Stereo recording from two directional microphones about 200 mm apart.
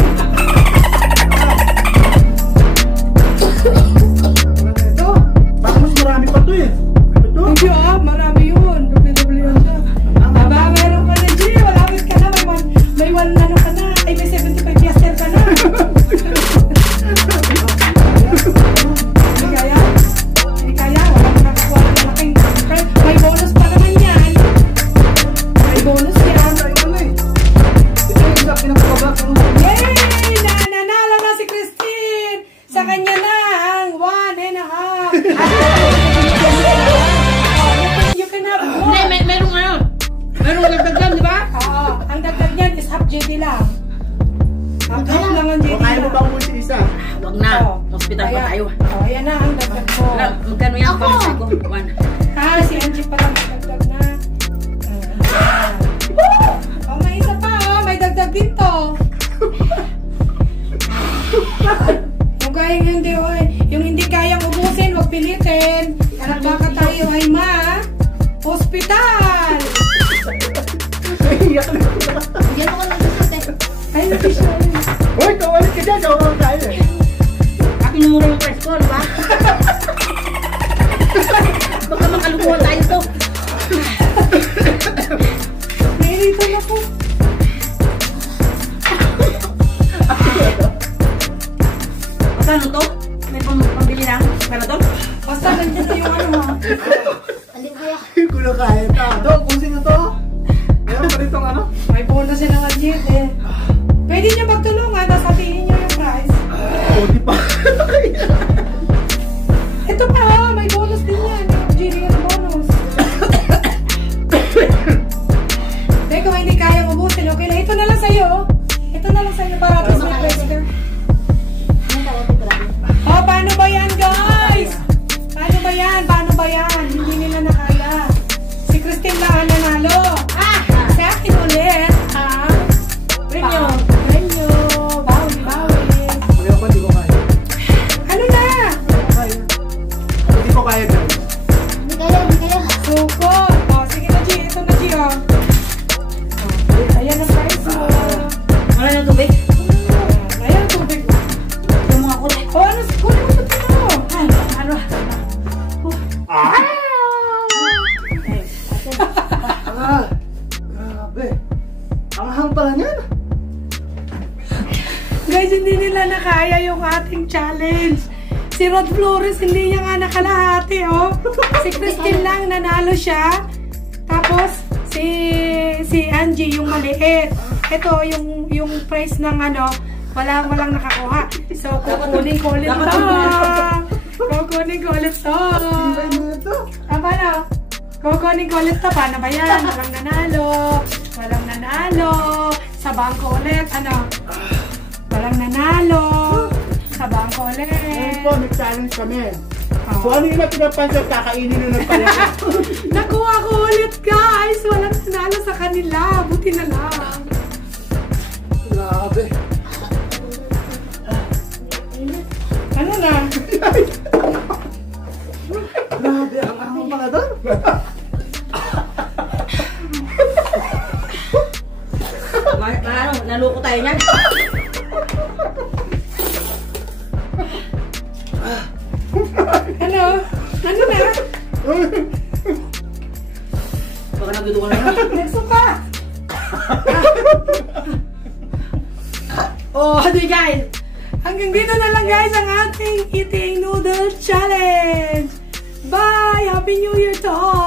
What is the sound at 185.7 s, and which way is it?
Music, centre (ahead or behind).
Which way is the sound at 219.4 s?
5° left (ahead or behind).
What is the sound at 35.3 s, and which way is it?
Music, centre (ahead or behind).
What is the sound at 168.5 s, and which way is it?
Music, centre (ahead or behind).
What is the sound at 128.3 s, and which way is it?
Music, centre (ahead or behind).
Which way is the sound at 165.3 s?
10° left (ahead or behind).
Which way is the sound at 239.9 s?
5° left (ahead or behind).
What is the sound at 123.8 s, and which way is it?
Music, centre (ahead or behind).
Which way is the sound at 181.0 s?
5° left (ahead or behind).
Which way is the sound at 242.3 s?
10° left (ahead or behind).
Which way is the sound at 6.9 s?
Centre (ahead or behind).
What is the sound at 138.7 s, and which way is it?
Music, centre (ahead or behind).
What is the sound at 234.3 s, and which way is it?
Music, centre (ahead or behind).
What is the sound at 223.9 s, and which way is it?
Music, centre (ahead or behind).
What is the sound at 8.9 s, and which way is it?
Music, centre (ahead or behind).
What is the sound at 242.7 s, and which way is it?
Music, centre (ahead or behind).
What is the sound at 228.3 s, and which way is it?
Music, 5° right (ahead or behind).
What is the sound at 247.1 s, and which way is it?
Music, centre (ahead or behind).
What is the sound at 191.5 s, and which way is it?
Speech, centre (ahead or behind).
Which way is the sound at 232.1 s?
Centre (ahead or behind).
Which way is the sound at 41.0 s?
5° left (ahead or behind).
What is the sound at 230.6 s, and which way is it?
Music, 45° left (ahead or behind).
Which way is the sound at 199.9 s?
Centre (ahead or behind).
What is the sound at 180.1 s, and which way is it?
Music, 5° left (ahead or behind).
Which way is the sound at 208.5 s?
Centre (ahead or behind).